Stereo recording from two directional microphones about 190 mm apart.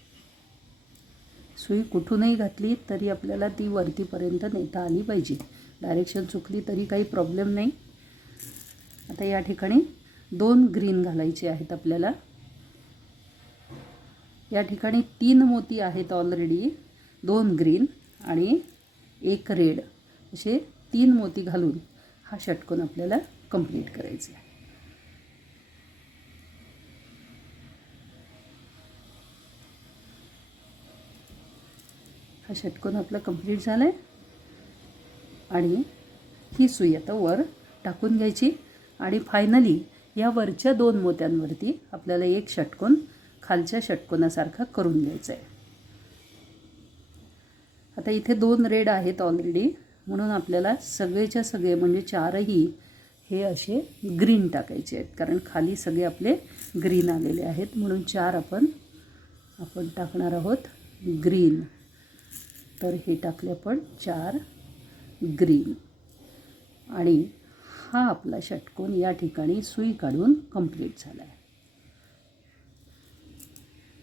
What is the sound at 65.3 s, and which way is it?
Speech, 20° right (ahead or behind).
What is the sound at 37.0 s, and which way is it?
A woman's voice, 15° right (ahead or behind).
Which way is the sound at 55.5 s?
15° right (ahead or behind).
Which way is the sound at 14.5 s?
15° right (ahead or behind).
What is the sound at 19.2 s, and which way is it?
Speech, 15° right (ahead or behind).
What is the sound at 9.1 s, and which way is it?
Speech, 15° right (ahead or behind).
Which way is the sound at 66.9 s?
20° right (ahead or behind).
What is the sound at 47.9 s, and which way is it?
A woman's voice, 15° right (ahead or behind).